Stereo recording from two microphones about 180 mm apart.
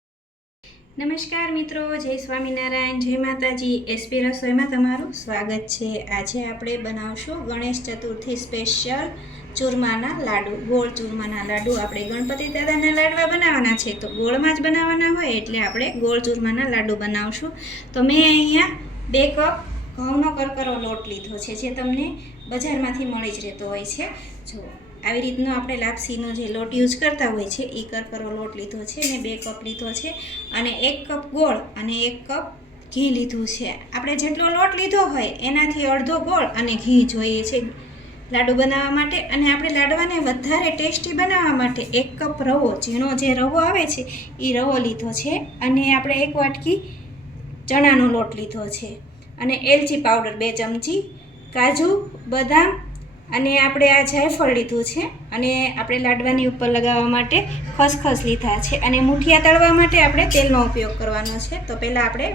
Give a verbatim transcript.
નમસ્કાર મિત્રો, જય સ્વામિનારાયણ, જય માતાજી. એસપી રસોઈમાં તમારું સ્વાગત છે. આજે આપણે બનાવશું ગણેશ ચતુર્થી સ્પેશિયલ ચૂરમાના લાડુ. ગોળ ચૂરમાના લાડુ. આપણે ગણપતિ દાદાના લાડવા બનાવવાના છે તો ગોળમાં જ બનાવવાના હોય એટલે આપણે ગોળ ચૂરમાના લાડુ બનાવશું. તો મેં અહીંયા બે કપ ઘઉંનો કરકરો લોટ લીધો છે, જે તમને બજારમાંથી મળી જ રહેતો હોય છે. જો આવી રીતનો આપણે લાપસીનો જે લોટ યુઝ કરતા હોય છે એ કરકરો લોટ લીધો છે. મેં બે કપ લીધો છે અને એક કપ ગોળ અને એક કપ ઘી લીધું છે. આપણે જેટલો લોટ લીધો હોય એનાથી અડધો ગોળ અને ઘી જોઈએ છે લાડુ બનાવવા માટે. અને આપણે લાડવાને વધારે ટેસ્ટી બનાવવા માટે એક કપ રવો, ઝીણો જે રવો આવે છે એ રવો લીધો છે. અને આપણે એક વાટકી ચણાનો લોટ લીધો છે અને એલચી પાવડર બે ચમચી, કાજુ, બદામ અને આપણે આ જાયફળ લીધું છે. અને આપણે લાડવાની ઉપર લગાવવા માટે ખસખસ લીધા છે. અને મૂઠિયા તળવા માટે આપણે તેલનો ઉપયોગ કરવાનો છે. તો પહેલાં આપણે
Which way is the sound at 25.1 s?
70° left (ahead or behind).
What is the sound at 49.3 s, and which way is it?
A woman's voice, 60° left (ahead or behind).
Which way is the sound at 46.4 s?
60° left (ahead or behind).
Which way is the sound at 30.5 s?
80° left.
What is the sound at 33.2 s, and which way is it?
A woman's voice, 75° left (ahead or behind).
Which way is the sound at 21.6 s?
65° left (ahead or behind).